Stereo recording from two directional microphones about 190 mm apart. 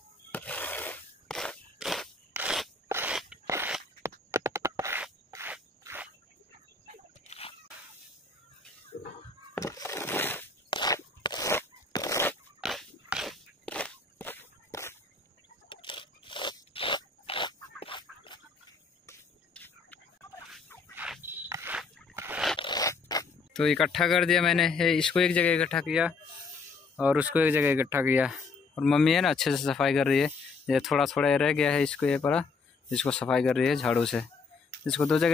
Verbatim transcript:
तो इकट्ठा कर दिया मैंने, इसको एक जगह इकट्ठा किया और उसको एक जगह इकट्ठा किया। और मम्मी है ना अच्छे से सफाई कर रही है। ये थोड़ा थोड़ा रह गया है, इसको ये पड़ा, इसको सफाई कर रही है झाड़ू से। इसको दो जगह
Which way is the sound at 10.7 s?
20° left (ahead or behind).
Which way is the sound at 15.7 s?
25° left (ahead or behind).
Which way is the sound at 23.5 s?
Centre (ahead or behind).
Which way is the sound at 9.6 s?
15° left (ahead or behind).